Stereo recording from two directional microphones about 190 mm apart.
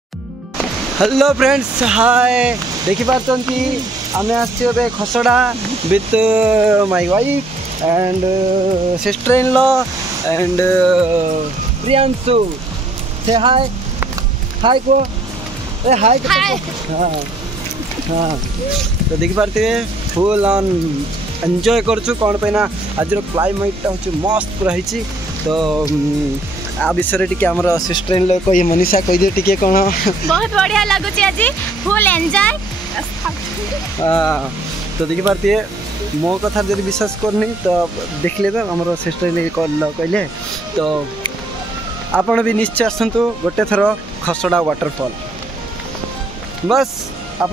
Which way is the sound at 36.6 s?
Centre (ahead or behind).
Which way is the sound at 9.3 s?
15° left (ahead or behind).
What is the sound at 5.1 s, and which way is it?
Speech, 5° right (ahead or behind).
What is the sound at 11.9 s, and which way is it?
Speech, 30° right (ahead or behind).